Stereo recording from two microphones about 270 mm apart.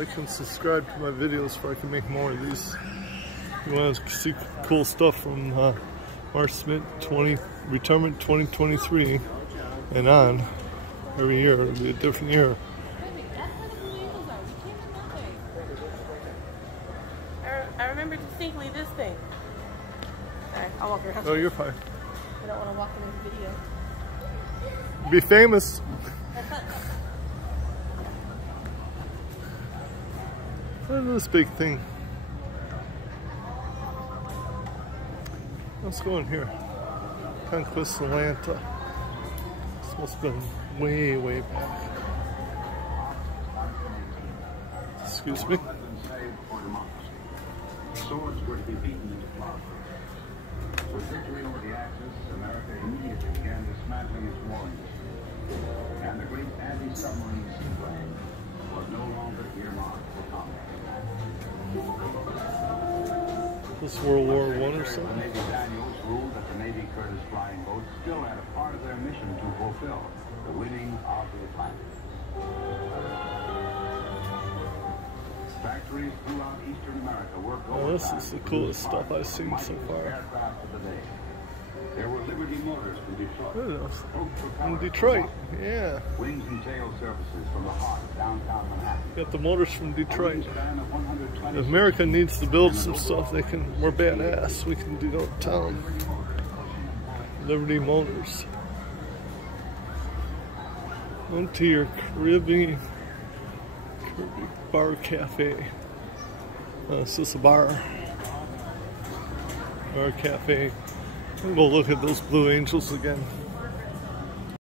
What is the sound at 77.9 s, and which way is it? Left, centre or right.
Speech, right.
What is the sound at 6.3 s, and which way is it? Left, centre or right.
Speech, right.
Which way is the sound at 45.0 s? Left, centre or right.
Centre.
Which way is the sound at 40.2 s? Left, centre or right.
Centre.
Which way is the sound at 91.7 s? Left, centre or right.
Centre.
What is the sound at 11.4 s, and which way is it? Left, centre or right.
Speech, right.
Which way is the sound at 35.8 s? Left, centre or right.
Centre.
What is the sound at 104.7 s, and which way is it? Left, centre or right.
Speech, right.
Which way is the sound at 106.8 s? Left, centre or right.
Right.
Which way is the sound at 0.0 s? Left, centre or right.
Centre.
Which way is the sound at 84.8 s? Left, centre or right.
Centre.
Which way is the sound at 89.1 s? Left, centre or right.
Right.